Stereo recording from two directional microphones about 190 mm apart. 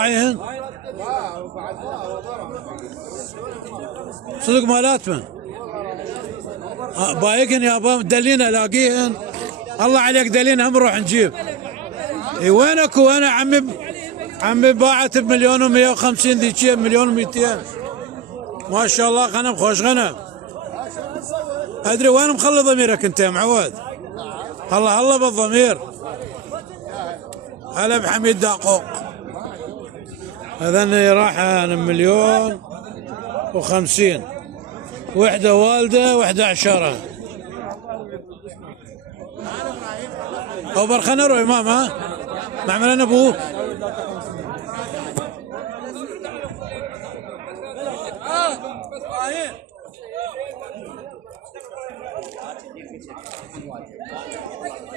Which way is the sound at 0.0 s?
40° right (ahead or behind).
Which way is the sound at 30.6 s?
35° right (ahead or behind).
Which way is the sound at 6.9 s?
40° right (ahead or behind).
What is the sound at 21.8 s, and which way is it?
A man's voice, 35° right (ahead or behind).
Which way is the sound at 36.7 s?
55° right (ahead or behind).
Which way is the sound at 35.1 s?
50° right (ahead or behind).